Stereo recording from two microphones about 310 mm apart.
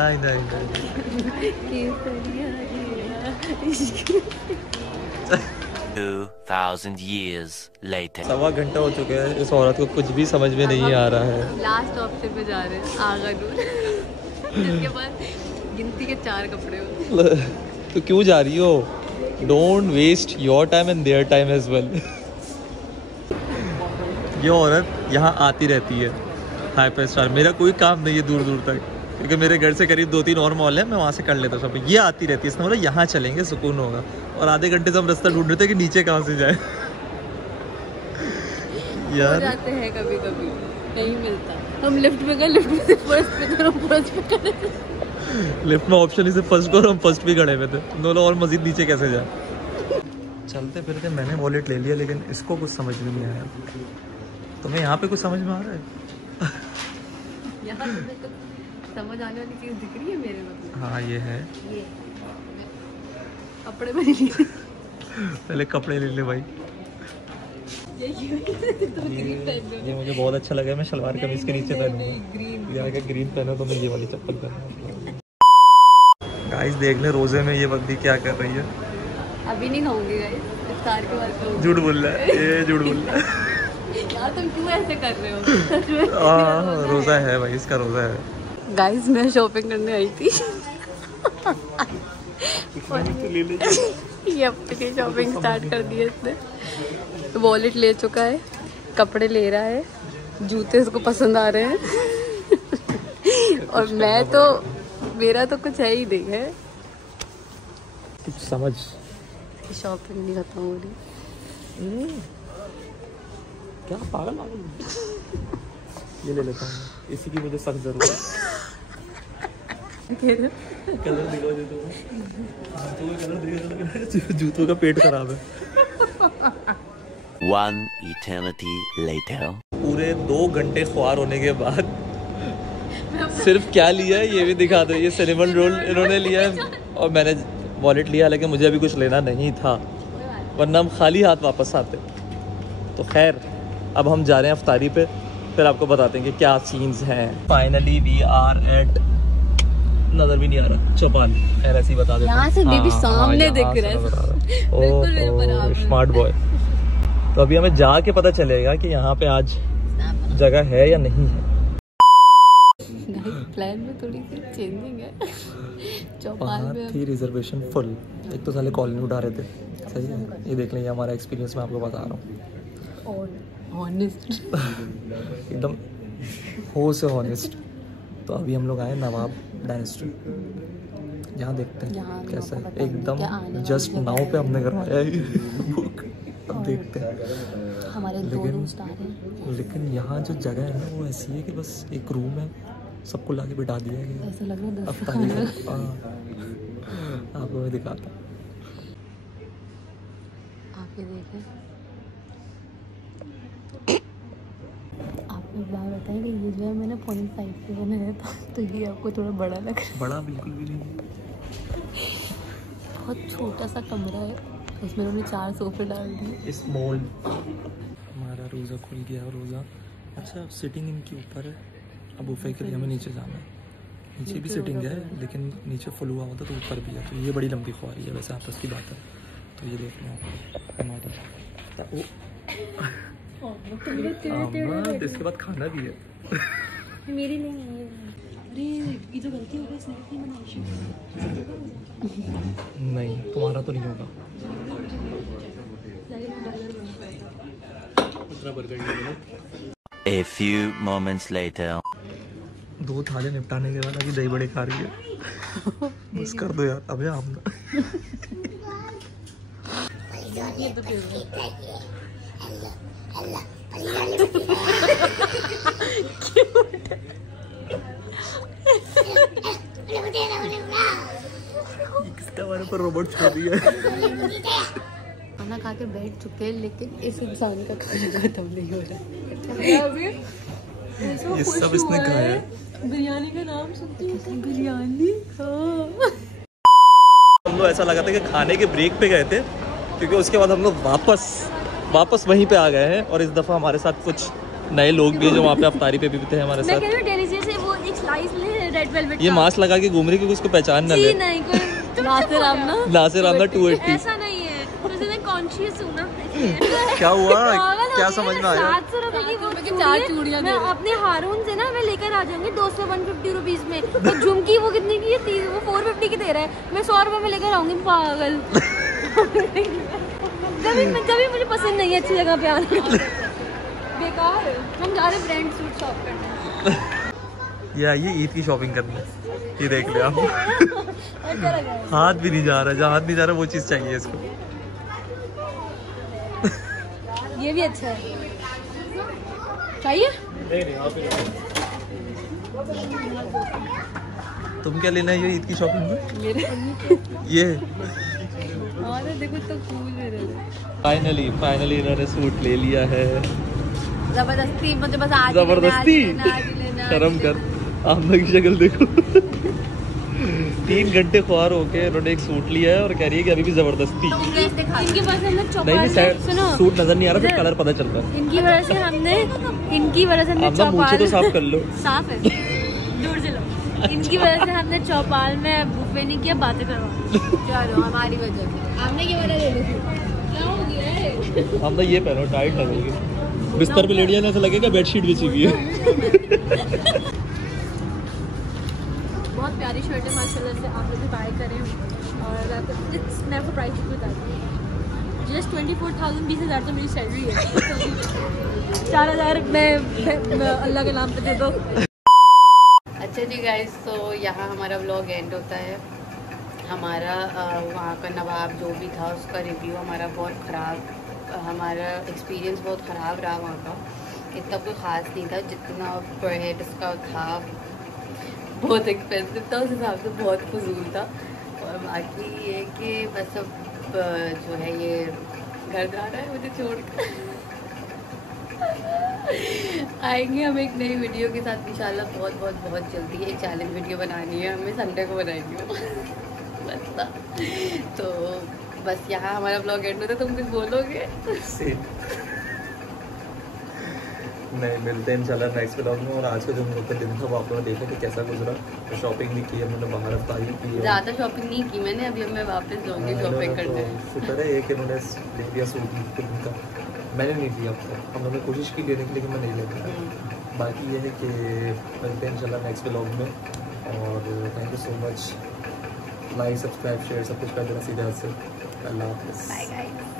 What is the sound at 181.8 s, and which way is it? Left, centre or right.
Speech, centre.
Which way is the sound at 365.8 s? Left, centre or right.
Centre.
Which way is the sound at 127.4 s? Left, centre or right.
Centre.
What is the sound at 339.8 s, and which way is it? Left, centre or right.
Speech, centre.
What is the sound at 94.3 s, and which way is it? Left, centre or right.
A woman's voice, centre.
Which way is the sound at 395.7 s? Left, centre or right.
Centre.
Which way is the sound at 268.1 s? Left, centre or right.
Centre.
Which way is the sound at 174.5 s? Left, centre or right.
Centre.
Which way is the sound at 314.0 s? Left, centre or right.
Centre.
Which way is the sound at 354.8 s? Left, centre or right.
Centre.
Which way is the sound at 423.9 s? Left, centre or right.
Centre.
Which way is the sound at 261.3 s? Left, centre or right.
Centre.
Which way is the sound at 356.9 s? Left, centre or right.
Centre.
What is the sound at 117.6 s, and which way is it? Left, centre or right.
Speech, centre.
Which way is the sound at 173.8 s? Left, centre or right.
Centre.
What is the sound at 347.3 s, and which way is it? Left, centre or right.
Speech, centre.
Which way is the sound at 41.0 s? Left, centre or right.
Centre.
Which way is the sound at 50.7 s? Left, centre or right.
Centre.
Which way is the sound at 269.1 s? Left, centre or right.
Centre.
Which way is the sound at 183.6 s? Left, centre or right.
Centre.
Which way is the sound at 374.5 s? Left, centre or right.
Centre.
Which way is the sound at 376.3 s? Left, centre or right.
Centre.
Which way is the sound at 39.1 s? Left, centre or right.
Centre.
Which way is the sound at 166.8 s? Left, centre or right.
Centre.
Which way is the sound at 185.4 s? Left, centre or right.
Centre.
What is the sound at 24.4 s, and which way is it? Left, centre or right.
Speech, centre.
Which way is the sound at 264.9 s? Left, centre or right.
Centre.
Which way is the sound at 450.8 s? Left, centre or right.
Centre.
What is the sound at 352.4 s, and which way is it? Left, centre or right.
Speech, right.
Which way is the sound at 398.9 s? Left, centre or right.
Centre.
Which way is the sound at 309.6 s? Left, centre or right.
Centre.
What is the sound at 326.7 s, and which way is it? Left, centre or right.
A woman's voice, centre.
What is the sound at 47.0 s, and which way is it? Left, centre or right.
A man's voice, centre.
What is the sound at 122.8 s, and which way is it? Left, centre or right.
Speech, centre.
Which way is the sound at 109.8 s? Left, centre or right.
Centre.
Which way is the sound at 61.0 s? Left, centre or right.
Centre.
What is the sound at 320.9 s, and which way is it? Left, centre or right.
A woman's voice, centre.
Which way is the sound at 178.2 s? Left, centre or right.
Centre.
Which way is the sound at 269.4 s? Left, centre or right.
Centre.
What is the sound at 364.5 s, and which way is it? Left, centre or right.
Speech, centre.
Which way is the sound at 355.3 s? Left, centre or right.
Centre.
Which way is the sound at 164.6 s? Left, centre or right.
Centre.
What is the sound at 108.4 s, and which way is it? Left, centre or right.
A woman's voice, centre.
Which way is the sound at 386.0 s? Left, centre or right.
Centre.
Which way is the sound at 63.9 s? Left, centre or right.
Centre.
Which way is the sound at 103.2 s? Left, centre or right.
Centre.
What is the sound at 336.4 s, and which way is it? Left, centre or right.
Speech, centre.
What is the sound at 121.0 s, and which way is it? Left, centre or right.
Speech, centre.